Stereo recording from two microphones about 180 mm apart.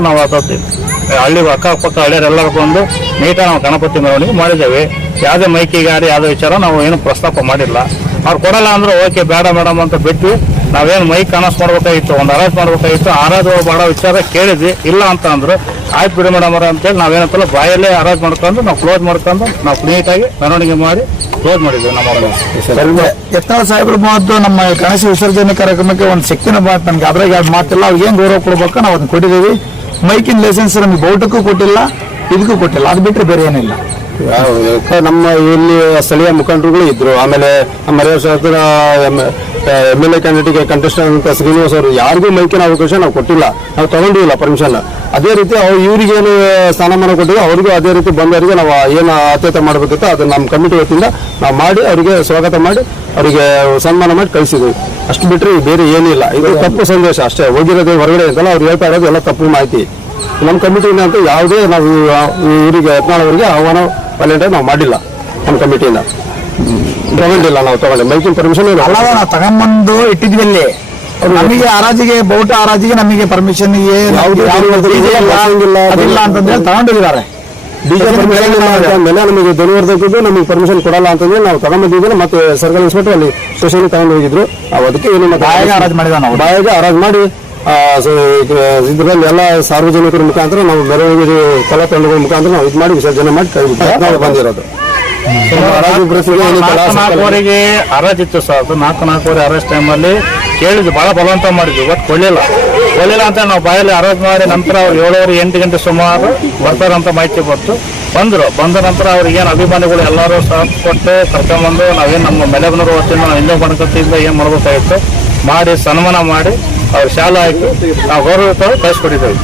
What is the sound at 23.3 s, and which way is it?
Speech, 15° right (ahead or behind).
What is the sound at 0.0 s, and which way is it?
A man's voice, 5° left (ahead or behind).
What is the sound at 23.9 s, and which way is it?
Speech, centre (ahead or behind).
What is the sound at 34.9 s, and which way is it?
Speech, centre (ahead or behind).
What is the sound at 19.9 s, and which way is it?
A man's voice, 25° right (ahead or behind).